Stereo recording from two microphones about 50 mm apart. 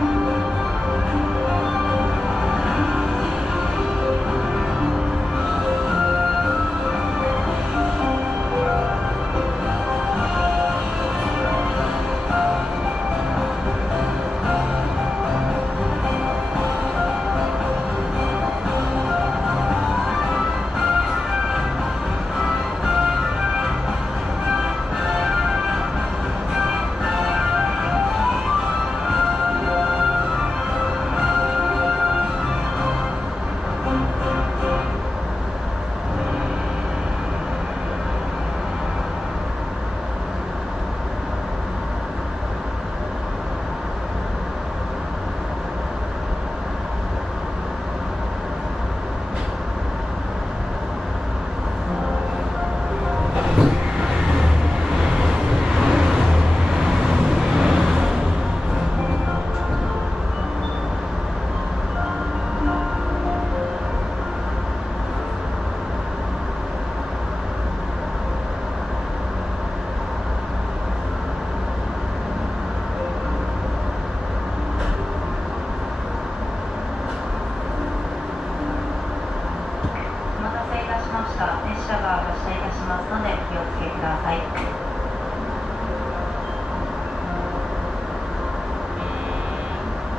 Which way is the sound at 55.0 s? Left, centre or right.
Centre.